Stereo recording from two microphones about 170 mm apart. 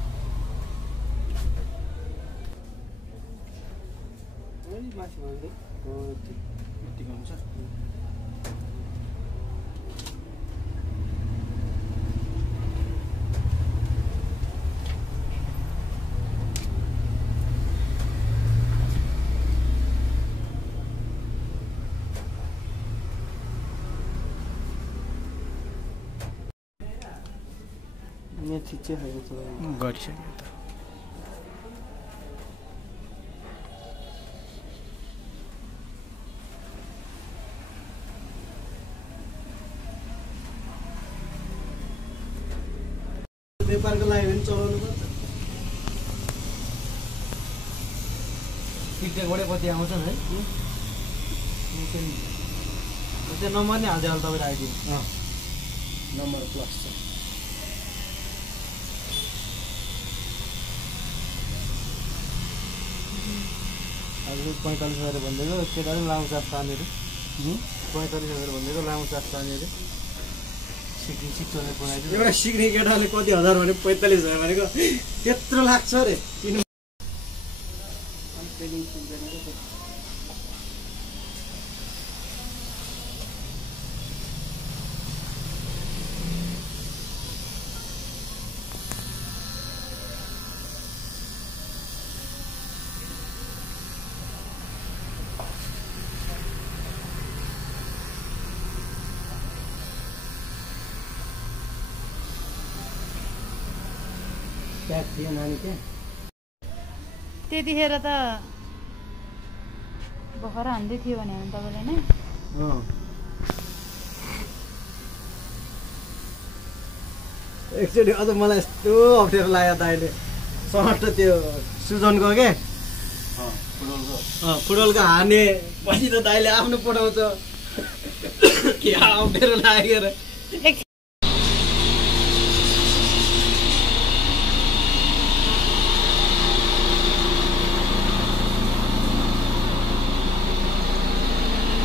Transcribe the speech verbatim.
Masih mana? Oh, tiga besar. Ini cici hari itu. Enggak di sini. व्यापार को लागि पनि चलाउनु पर्छ टिकटक बडे कति आउँछन् है त्यो नम्बर नै हाल्दै हाल तपाईले आइदिनु अ नम्बर प्लस छ अहिले पैंतालीस हजार भन्दैको केटा पनि लामो चार्ज तानेर पैंतालीस हजार भन्दैको लामो चार्ज तानेर सिक्ने सिक्ने बनाइदियो एउटा सिक्ने केटाले कति हजार भने पैंतालीस हजार भनेको त्यत्रो लाग्छ रे किन अनि ट्रेनिङ सुन्दैनको त्यतिखेर त भर्खर हान्दै थियो भने तपाईले नै अ एकचोटी अझ मलाई यस्तो अप्ठ्यारो लाग्यो दाइले सर्ट त्यो सुजनको के अ फुटबलको अ फुटबलको हाने पछि त दाइले आफ्नो पठाउँछ के अप्ठ्यारो लाग्यो र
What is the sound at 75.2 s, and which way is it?
Speech, 25° right (ahead or behind).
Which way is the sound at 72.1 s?
45° right (ahead or behind).